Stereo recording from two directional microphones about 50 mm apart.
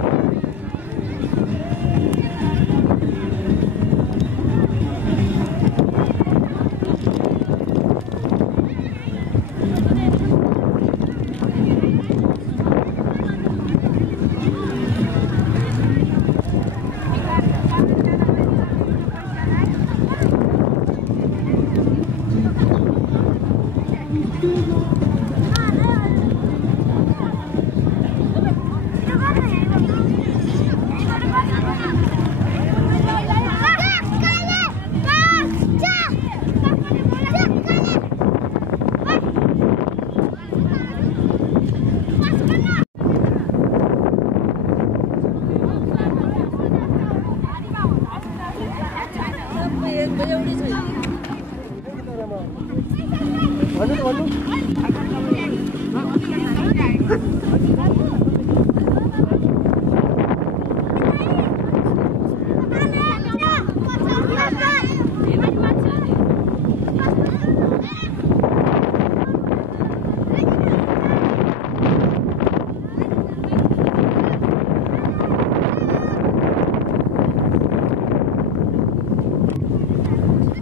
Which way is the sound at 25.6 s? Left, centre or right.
Right.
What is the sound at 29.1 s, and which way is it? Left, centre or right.
Boat, right.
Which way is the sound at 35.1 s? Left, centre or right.
Right.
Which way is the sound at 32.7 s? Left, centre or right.
Right.